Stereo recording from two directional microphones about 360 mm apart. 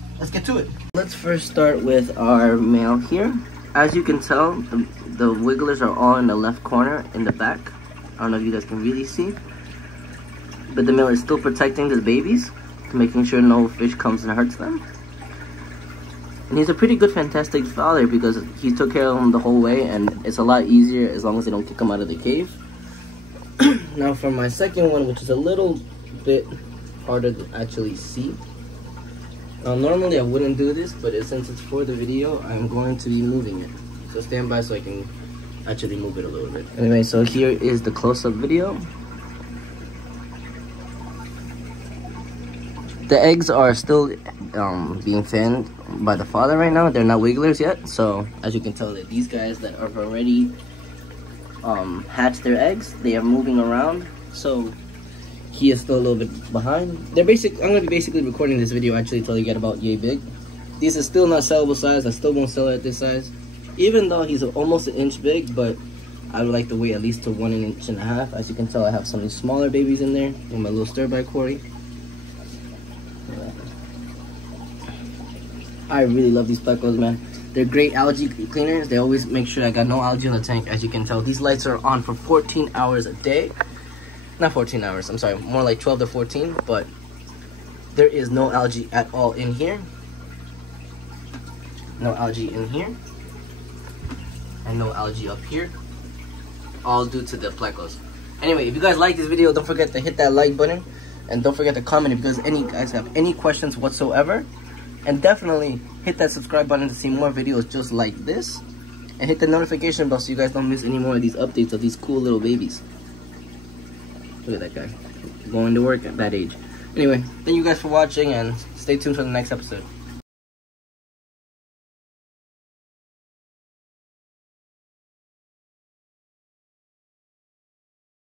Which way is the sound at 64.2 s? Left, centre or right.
Centre.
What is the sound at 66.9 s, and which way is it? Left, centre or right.
Speech, centre.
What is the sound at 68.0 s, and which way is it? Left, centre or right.
Speech, centre.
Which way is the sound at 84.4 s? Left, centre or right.
Centre.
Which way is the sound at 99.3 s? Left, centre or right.
Centre.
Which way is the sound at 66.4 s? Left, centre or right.
Centre.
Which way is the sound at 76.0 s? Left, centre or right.
Centre.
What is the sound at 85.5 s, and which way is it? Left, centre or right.
Speech, centre.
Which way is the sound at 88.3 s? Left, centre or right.
Centre.